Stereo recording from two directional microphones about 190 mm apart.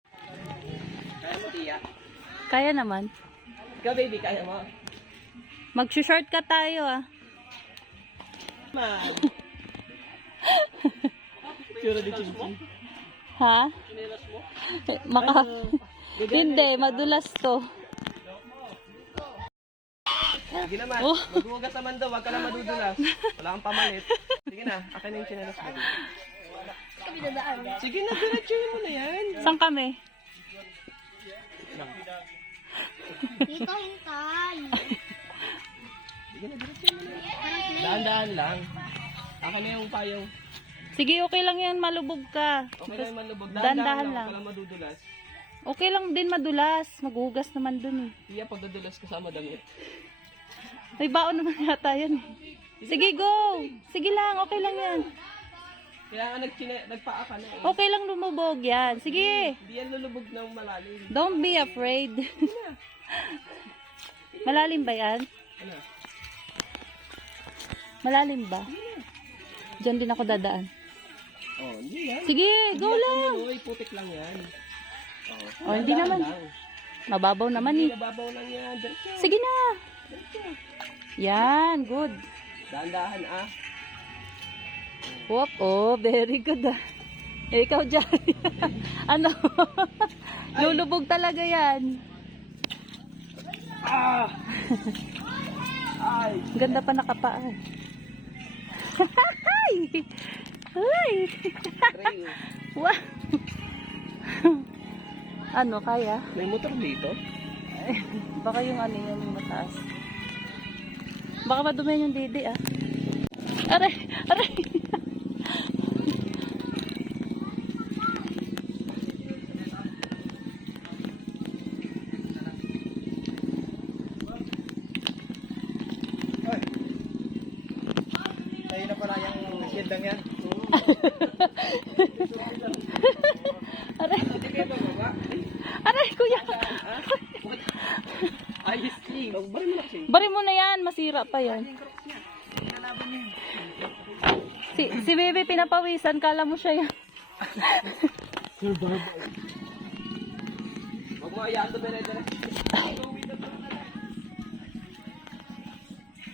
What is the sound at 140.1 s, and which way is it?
A woman's voice, 15° left (ahead or behind).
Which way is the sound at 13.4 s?
30° right (ahead or behind).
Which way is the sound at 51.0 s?
5° right (ahead or behind).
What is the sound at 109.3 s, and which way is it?
Speech, 5° left (ahead or behind).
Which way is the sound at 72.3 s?
25° right (ahead or behind).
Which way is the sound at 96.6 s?
15° right (ahead or behind).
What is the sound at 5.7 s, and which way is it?
A woman's voice, 10° right (ahead or behind).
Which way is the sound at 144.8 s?
15° left (ahead or behind).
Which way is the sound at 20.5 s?
25° right (ahead or behind).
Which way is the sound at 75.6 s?
15° right (ahead or behind).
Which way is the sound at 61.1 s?
10° right (ahead or behind).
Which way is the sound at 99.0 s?
15° right (ahead or behind).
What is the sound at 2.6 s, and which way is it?
Speech, centre (ahead or behind).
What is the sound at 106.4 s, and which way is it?
Speech, 40° right (ahead or behind).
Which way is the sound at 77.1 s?
10° right (ahead or behind).